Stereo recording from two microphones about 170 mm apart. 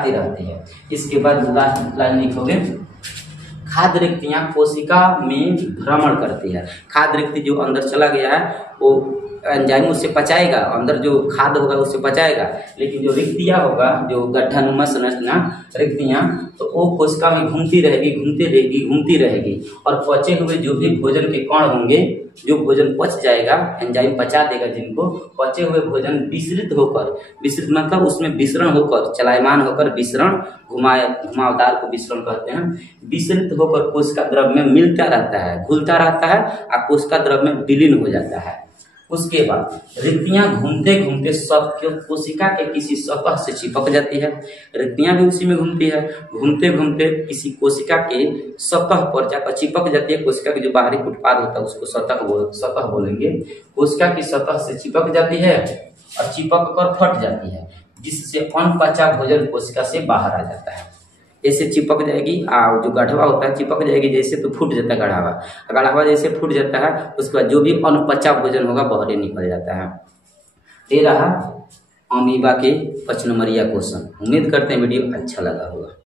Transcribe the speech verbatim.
रहती है। इसके बाद लास्ट लाइन लिखोगे खाद्य रिक्तियां कोशिका में भ्रमण करती है। खाद्य रिक्ति जो अंदर चला गया है वो एंजाइम उससे पचाएगा, अंदर जो खाद्य होगा उससे पचाएगा, लेकिन जो रिक्तियां होगा जो गड्ढानुमा संरचना रिक्तियां तो वो कोशिका में घूमती रहेगी घूमती रहेगी घूमती रहेगी और पचे हुए जो भी भोजन के कण होंगे, जो भोजन पच जाएगा एंजाइम पचा देगा, जिनको पचे हुए भोजन विसरित होकर, विसरित मतलब उसमें विसरण होकर, चलायमान होकर विसरण, घुमाए घुमावदार को विसरण कहते हैं, विसरित होकर कोशिका द्रव में मिलता रहता है, घुलता रहता है और कोशिका द्रव में विलीन हो जाता है। उसके बाद रिक्तियां घूमते घूमते सब कोशिका के किसी सतह से चिपक जाती है। रिक्तियां भी उसी में घूमती है, घूमते घूमते किसी कोशिका के सतह पर जाकर चिपक जाती है। कोशिका के जो बाहरी फुटपाथ होता है उसको सतह बोल सतह बोलेंगे। कोशिका की सतह से चिपक जाती है और चिपक कर फट जाती है, जिससे अनपचा भोजन कोशिका से बाहर आ जाता है। ऐसे चिपक जाएगी आ जो गढ़वा होता है चिपक जाएगी जैसे तो फूट जाता है गढ़वा, गढ़वा जैसे फूट जाता है उसके बाद जो भी अनपचा भोजन होगा बाहर निकल जाता है। ये रहा अमीबा के पचनमरिया क्वेश्चन। उम्मीद करते हैं वीडियो अच्छा लगा होगा।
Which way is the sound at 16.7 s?
20° right (ahead or behind).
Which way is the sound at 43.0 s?
Centre (ahead or behind).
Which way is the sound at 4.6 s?
20° right (ahead or behind).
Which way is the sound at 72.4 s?
5° right (ahead or behind).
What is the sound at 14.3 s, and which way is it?
A man's voice, 20° right (ahead or behind).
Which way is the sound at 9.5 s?
5° right (ahead or behind).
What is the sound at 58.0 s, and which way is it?
A man's voice, 20° right (ahead or behind).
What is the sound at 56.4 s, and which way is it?
Speech, 25° right (ahead or behind).